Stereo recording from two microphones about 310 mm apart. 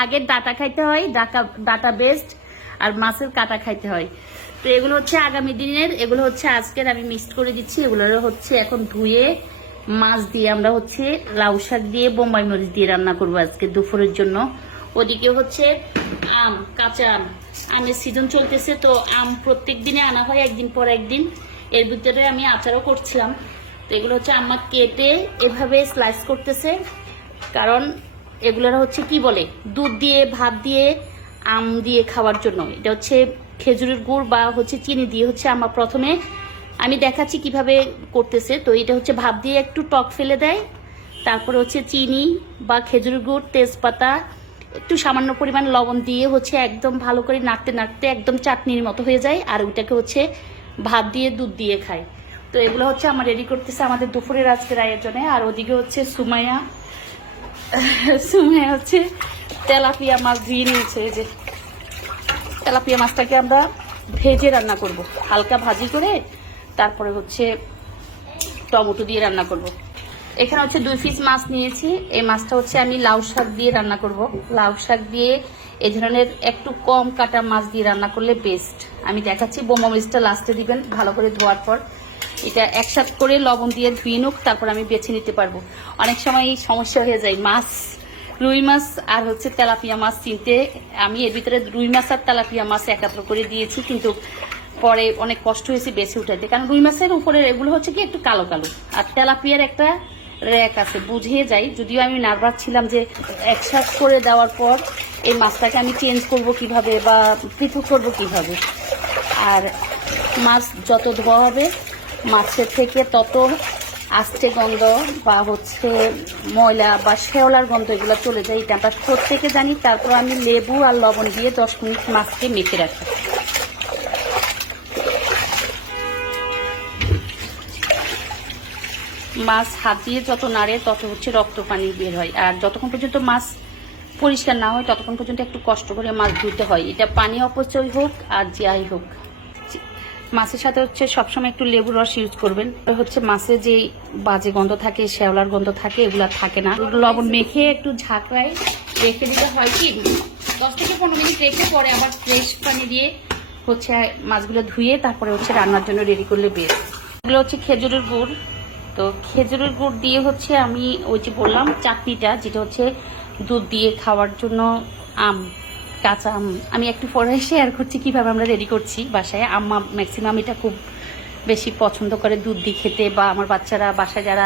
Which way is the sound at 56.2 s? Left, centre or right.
Centre.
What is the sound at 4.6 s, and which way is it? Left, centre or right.
A woman's voice, centre.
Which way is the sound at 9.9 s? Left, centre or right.
Centre.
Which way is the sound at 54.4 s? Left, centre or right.
Right.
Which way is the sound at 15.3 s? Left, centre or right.
Right.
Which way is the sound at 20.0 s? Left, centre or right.
Centre.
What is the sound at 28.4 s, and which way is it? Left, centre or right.
A woman's voice, centre.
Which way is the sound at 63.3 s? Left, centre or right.
Centre.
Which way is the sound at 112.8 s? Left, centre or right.
Centre.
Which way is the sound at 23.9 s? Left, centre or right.
Centre.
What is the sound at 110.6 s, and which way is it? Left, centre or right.
Speech, left.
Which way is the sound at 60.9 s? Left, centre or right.
Centre.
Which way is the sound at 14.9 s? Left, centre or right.
Centre.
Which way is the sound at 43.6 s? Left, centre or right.
Centre.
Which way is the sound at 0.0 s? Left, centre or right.
Centre.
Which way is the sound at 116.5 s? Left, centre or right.
Centre.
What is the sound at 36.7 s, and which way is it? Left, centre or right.
A woman's voice, centre.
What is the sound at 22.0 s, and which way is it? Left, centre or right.
A woman's voice, centre.